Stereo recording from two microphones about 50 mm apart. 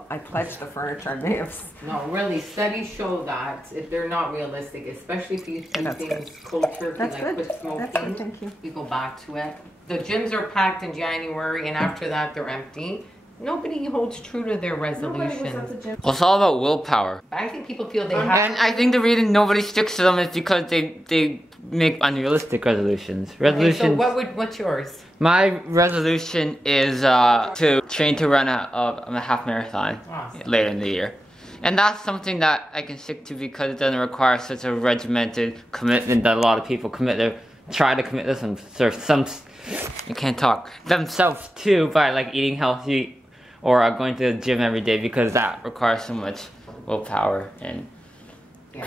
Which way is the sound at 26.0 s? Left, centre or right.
Centre.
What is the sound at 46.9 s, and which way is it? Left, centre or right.
Speech, left.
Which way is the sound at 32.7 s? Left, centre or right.
Centre.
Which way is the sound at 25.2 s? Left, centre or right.
Centre.